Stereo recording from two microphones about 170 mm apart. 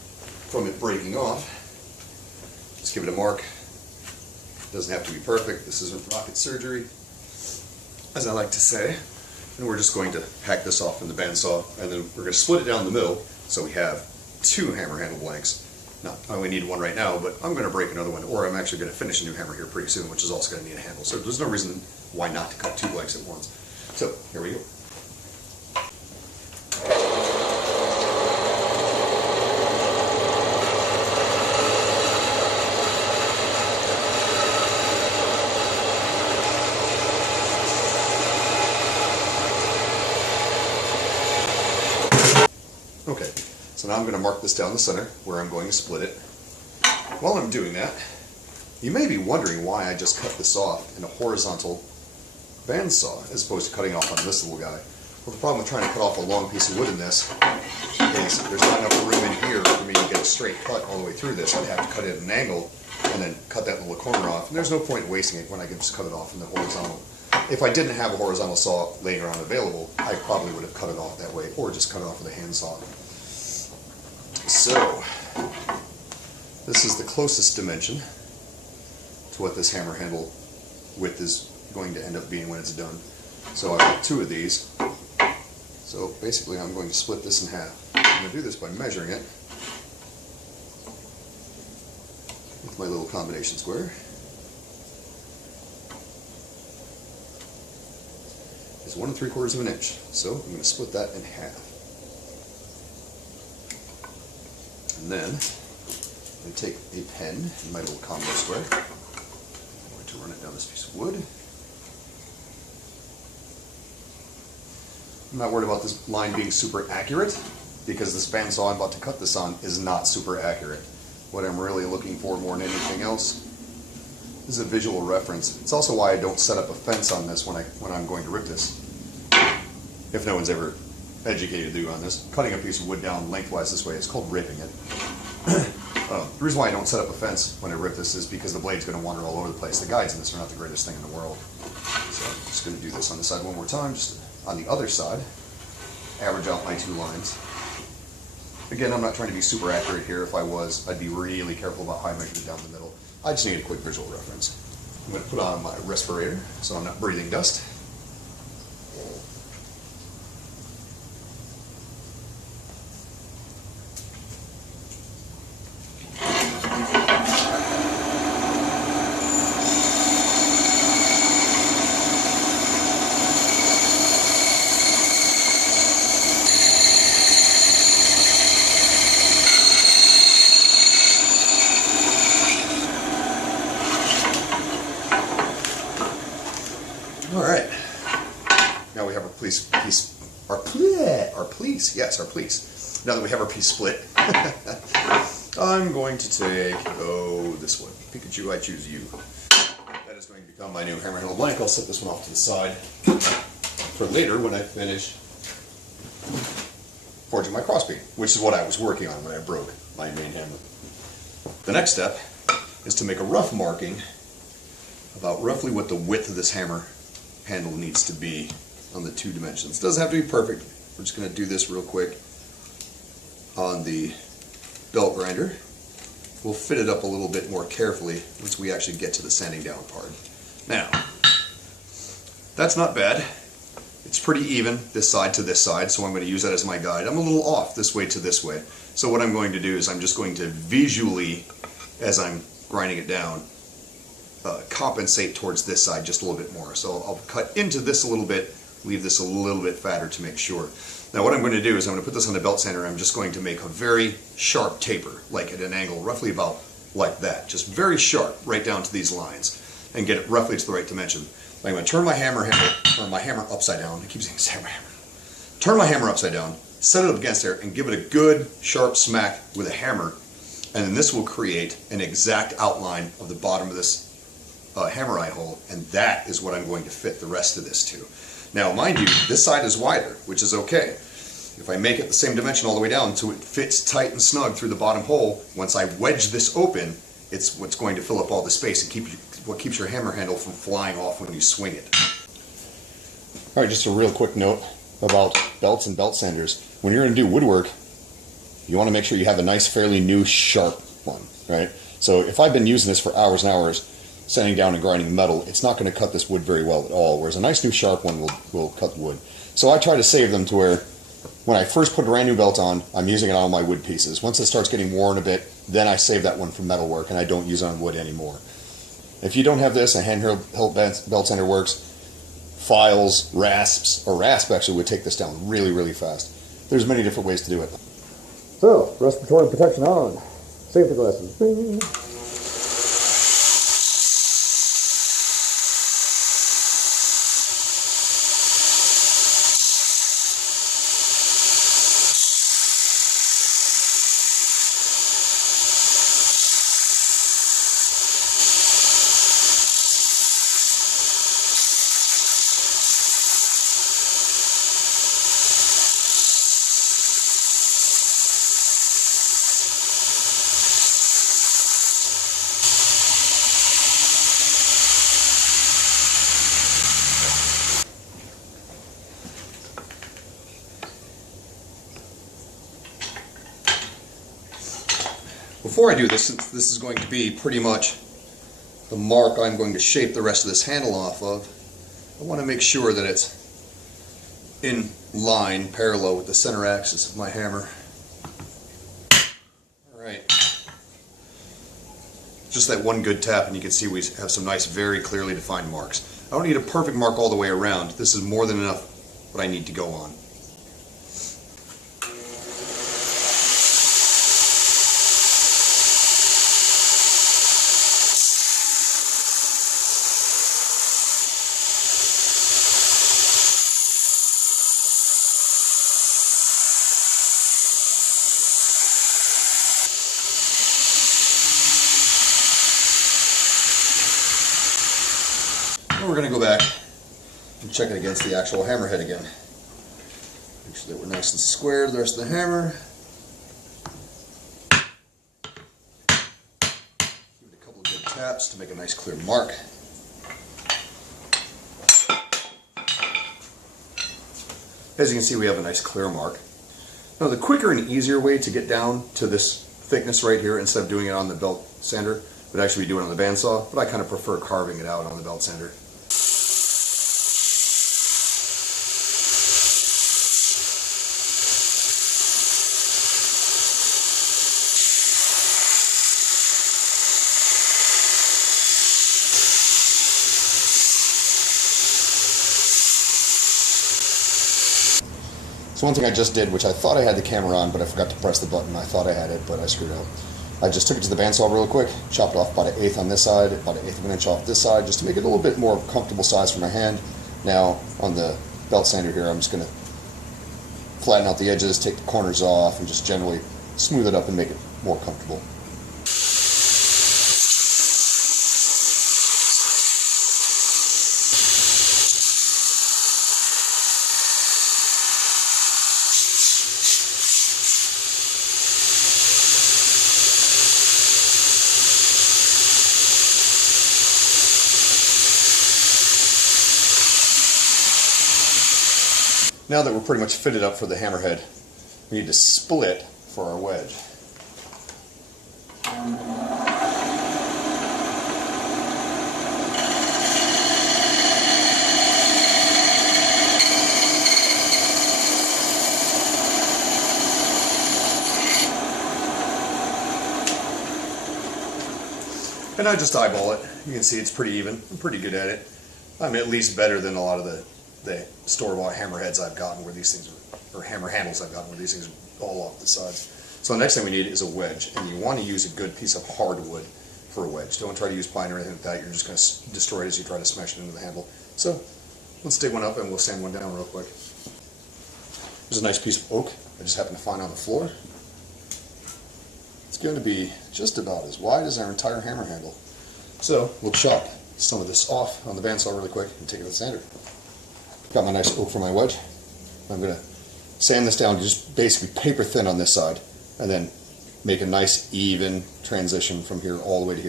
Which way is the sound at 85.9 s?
20° left (ahead or behind).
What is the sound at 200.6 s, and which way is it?
Speech, 25° left (ahead or behind).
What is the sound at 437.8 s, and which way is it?
Cutlery, 10° left (ahead or behind).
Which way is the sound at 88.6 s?
20° left (ahead or behind).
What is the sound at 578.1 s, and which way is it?
Speech, 40° right (ahead or behind).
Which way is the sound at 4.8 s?
5° right (ahead or behind).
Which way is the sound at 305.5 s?
35° right (ahead or behind).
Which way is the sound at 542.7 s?
20° left (ahead or behind).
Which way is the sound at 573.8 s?
60° left (ahead or behind).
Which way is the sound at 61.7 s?
15° left (ahead or behind).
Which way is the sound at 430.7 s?
5° left (ahead or behind).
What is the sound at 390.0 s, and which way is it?
Cutlery, centre (ahead or behind).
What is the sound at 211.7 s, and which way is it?
Speech, centre (ahead or behind).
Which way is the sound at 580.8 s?
30° right (ahead or behind).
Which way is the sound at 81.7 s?
15° left (ahead or behind).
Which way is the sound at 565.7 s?
35° left (ahead or behind).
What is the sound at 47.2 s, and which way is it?
Speech, 15° left (ahead or behind).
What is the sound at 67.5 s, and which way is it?
Speech, 20° left (ahead or behind).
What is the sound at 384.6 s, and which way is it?
Speech, 5° left (ahead or behind).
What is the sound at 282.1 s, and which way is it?
Speech, centre (ahead or behind).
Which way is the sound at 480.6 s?
20° right (ahead or behind).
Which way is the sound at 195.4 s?
20° left (ahead or behind).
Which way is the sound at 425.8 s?
Centre (ahead or behind).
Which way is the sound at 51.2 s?
20° left (ahead or behind).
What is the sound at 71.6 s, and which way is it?
Speech, 20° left (ahead or behind).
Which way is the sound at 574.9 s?
30° left (ahead or behind).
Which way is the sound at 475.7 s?
25° right (ahead or behind).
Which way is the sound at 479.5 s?
45° right (ahead or behind).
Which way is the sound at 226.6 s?
Centre (ahead or behind).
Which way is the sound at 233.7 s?
Centre (ahead or behind).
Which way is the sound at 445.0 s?
15° right (ahead or behind).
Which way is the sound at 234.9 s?
Centre (ahead or behind).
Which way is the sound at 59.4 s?
Centre (ahead or behind).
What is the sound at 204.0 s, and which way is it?
Speech, 35° left (ahead or behind).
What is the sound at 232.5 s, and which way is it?
Speech, centre (ahead or behind).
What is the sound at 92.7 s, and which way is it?
Speech, 20° left (ahead or behind).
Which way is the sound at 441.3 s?
5° right (ahead or behind).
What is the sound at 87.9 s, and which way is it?
Dishes, 5° left (ahead or behind).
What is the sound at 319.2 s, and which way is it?
Speech, 30° right (ahead or behind).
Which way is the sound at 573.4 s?
40° left (ahead or behind).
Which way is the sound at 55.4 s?
20° left (ahead or behind).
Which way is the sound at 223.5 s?
Centre (ahead or behind).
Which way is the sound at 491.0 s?
20° right (ahead or behind).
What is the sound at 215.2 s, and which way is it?
Speech, centre (ahead or behind).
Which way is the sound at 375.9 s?
5° left (ahead or behind).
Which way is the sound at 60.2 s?
15° left (ahead or behind).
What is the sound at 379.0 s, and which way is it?
Speech, 5° left (ahead or behind).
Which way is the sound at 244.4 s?
Centre (ahead or behind).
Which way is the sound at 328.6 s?
20° right (ahead or behind).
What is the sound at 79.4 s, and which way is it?
Speech, 15° left (ahead or behind).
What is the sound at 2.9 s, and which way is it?
Speech, 5° right (ahead or behind).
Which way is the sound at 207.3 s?
25° left (ahead or behind).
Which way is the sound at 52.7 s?
20° left (ahead or behind).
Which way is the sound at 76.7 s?
20° left (ahead or behind).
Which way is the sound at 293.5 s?
40° right (ahead or behind).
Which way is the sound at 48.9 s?
20° left (ahead or behind).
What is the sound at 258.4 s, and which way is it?
Speech, centre (ahead or behind).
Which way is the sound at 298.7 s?
35° right (ahead or behind).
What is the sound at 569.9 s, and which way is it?
Speech, 30° left (ahead or behind).